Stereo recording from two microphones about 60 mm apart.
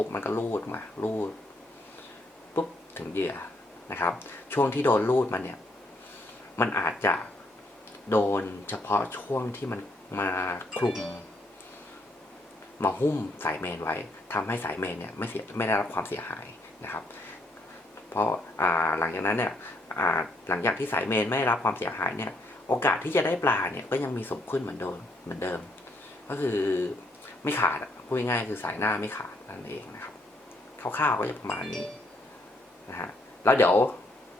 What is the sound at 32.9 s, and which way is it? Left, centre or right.
Speech, left.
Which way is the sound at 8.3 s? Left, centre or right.
Left.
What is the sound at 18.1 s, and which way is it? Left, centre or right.
Speech, left.